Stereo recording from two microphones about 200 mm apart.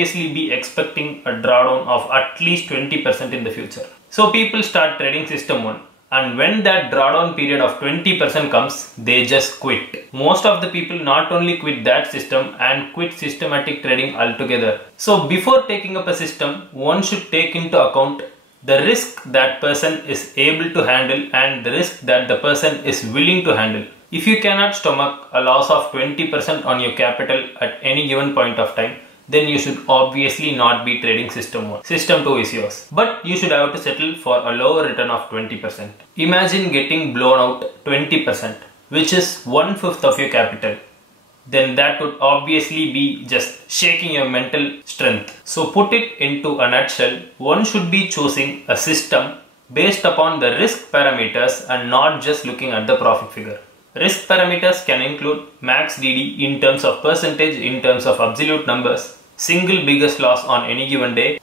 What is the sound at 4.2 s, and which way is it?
Speech, 5° left (ahead or behind).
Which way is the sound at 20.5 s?
5° left (ahead or behind).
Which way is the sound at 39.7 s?
20° left (ahead or behind).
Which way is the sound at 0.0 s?
5° left (ahead or behind).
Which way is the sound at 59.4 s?
5° left (ahead or behind).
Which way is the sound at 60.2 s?
20° left (ahead or behind).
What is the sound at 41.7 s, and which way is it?
Speech, 10° left (ahead or behind).